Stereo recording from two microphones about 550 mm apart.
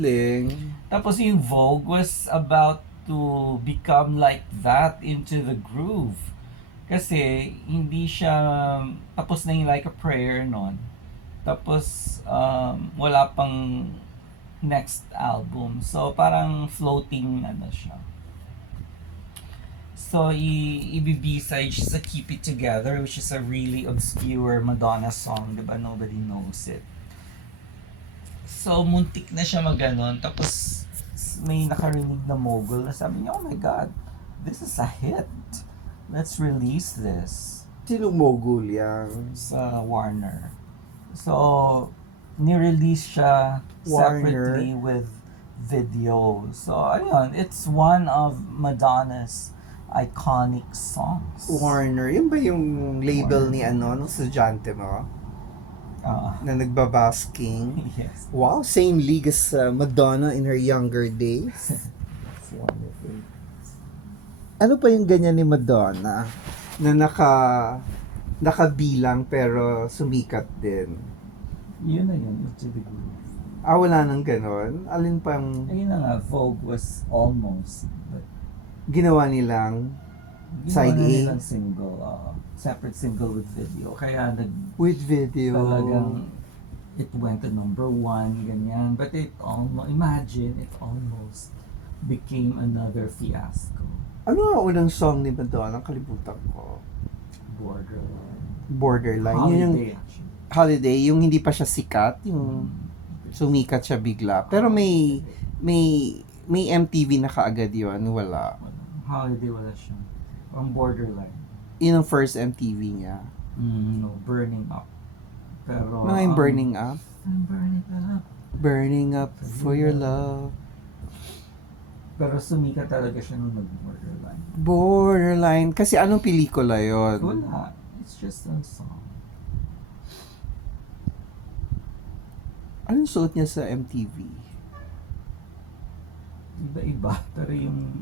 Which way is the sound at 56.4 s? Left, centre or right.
Centre.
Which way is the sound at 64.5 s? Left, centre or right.
Left.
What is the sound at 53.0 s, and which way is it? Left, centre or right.
Speech, centre.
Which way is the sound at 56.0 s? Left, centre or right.
Left.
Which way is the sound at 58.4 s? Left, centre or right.
Centre.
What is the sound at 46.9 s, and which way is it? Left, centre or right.
Speech, left.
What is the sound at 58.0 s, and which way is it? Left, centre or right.
Speech, left.